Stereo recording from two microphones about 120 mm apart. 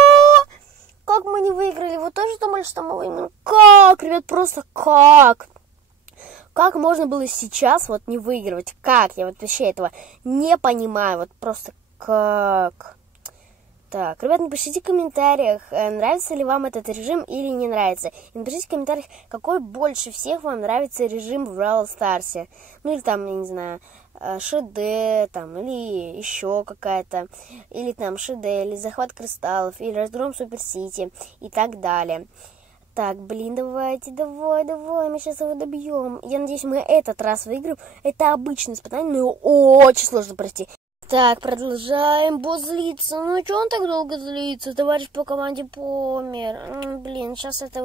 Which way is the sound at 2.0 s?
65° right (ahead or behind).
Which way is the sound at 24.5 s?
90° right.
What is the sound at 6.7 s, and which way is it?
Speech, 5° right (ahead or behind).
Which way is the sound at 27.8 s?
90° right.